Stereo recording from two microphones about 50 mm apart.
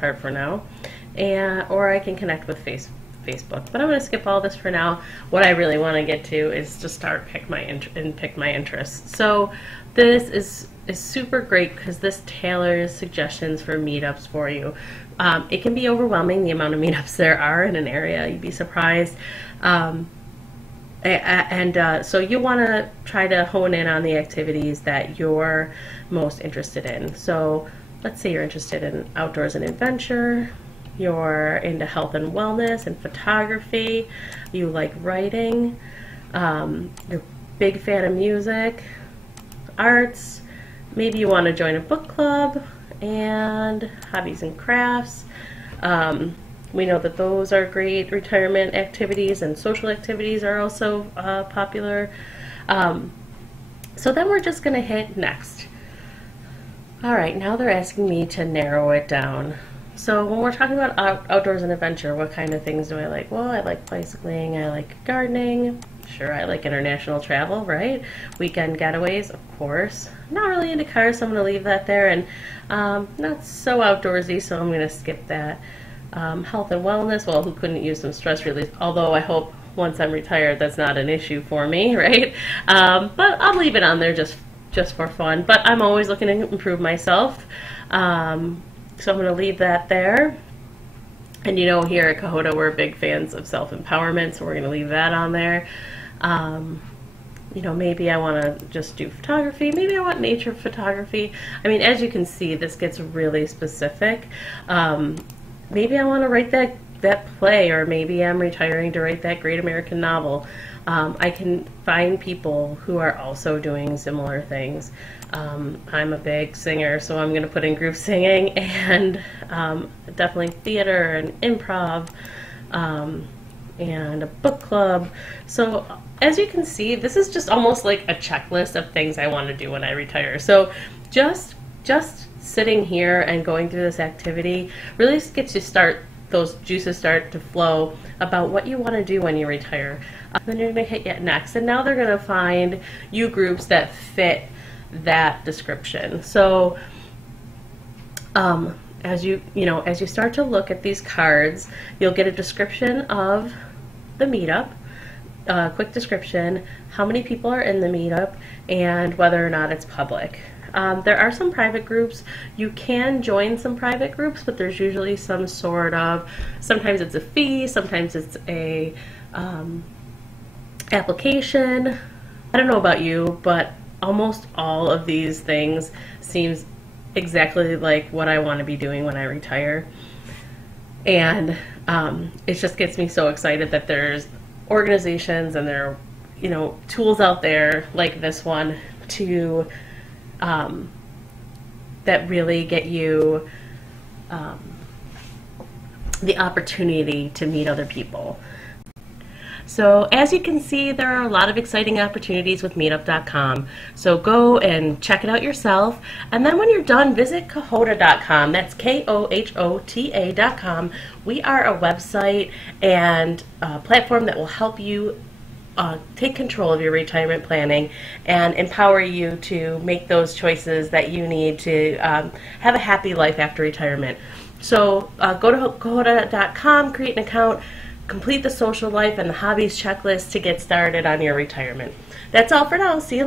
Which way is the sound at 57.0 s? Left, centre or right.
Centre.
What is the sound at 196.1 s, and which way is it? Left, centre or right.
A woman's voice, centre.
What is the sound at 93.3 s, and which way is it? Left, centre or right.
A woman's voice, centre.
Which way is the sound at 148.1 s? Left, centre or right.
Centre.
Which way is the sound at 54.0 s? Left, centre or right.
Centre.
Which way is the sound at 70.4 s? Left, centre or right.
Centre.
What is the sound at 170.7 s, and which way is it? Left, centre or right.
Speech, centre.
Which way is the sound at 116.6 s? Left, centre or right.
Centre.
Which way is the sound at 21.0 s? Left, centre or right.
Centre.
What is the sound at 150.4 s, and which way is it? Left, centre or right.
Speech, centre.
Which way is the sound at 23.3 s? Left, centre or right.
Centre.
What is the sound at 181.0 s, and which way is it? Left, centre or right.
Speech, centre.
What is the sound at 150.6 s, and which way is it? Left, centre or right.
Speech, centre.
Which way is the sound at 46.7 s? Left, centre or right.
Centre.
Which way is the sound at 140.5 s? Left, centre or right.
Centre.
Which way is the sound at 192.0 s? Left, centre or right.
Centre.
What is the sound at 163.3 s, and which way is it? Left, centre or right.
Speech, centre.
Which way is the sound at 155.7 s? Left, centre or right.
Centre.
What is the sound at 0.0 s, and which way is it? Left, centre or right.
Speech, centre.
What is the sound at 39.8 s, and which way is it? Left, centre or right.
Speech, centre.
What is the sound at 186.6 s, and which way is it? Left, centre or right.
A woman's voice, centre.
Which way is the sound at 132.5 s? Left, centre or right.
Centre.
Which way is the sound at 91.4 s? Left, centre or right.
Centre.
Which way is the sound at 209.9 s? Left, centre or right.
Centre.